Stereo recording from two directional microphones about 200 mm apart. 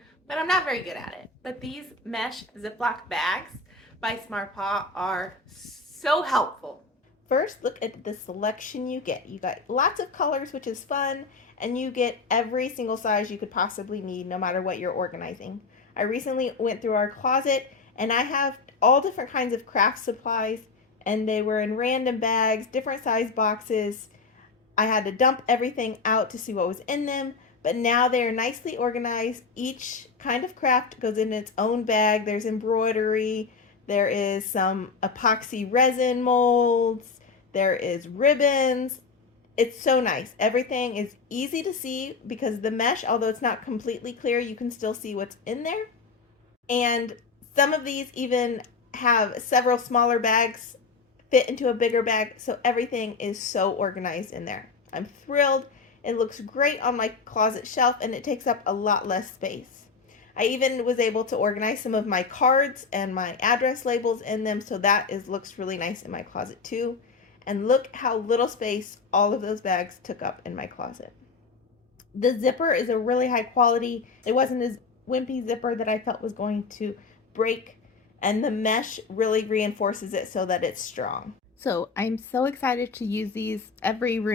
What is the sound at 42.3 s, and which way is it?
A woman's voice, 40° left (ahead or behind).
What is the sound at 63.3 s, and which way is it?
Speech, 40° left (ahead or behind).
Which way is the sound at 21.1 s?
40° left (ahead or behind).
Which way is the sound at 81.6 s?
10° left (ahead or behind).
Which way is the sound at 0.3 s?
Centre (ahead or behind).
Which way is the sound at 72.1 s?
40° left (ahead or behind).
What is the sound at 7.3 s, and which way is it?
Speech, 40° left (ahead or behind).